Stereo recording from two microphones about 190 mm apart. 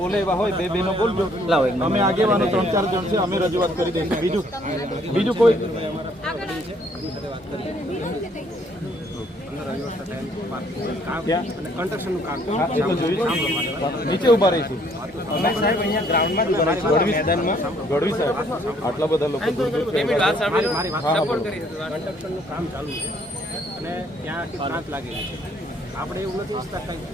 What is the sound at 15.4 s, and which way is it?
A man's voice, 55° left (ahead or behind).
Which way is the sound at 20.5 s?
15° right (ahead or behind).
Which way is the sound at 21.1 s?
5° left (ahead or behind).